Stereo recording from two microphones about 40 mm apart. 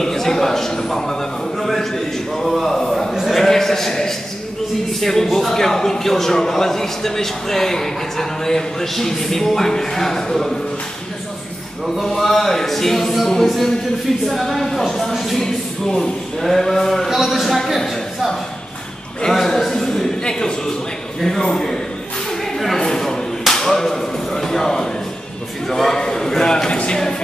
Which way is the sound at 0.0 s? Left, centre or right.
Centre.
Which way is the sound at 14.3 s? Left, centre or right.
Centre.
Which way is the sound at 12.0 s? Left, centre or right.
Centre.